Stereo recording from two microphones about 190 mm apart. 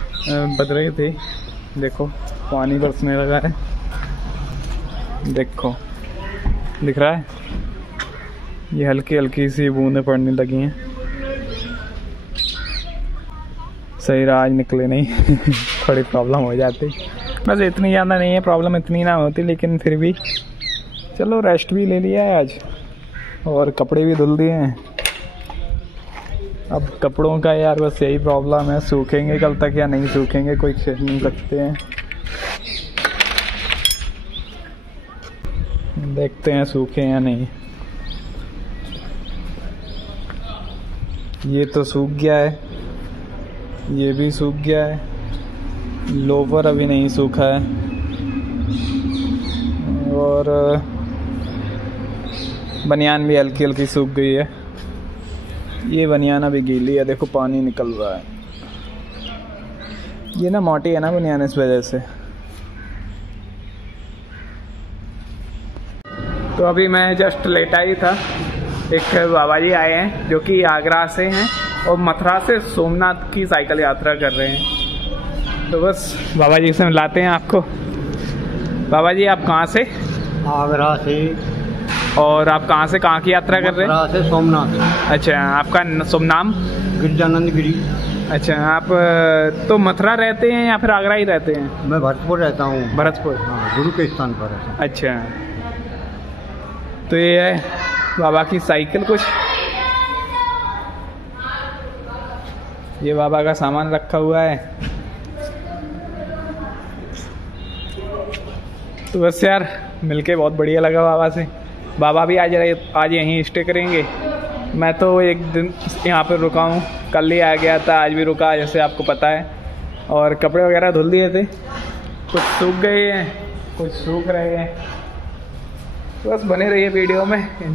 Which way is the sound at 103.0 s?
5° right (ahead or behind).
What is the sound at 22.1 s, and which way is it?
Speech, 30° left (ahead or behind).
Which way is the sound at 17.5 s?
5° left (ahead or behind).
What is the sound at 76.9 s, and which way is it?
Speech, centre (ahead or behind).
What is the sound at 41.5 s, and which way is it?
Speech, 15° right (ahead or behind).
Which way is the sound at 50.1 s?
5° right (ahead or behind).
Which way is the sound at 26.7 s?
5° left (ahead or behind).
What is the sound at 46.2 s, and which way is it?
Speech, 25° right (ahead or behind).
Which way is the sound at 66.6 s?
20° left (ahead or behind).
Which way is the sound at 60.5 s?
5° right (ahead or behind).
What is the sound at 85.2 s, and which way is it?
Speech, centre (ahead or behind).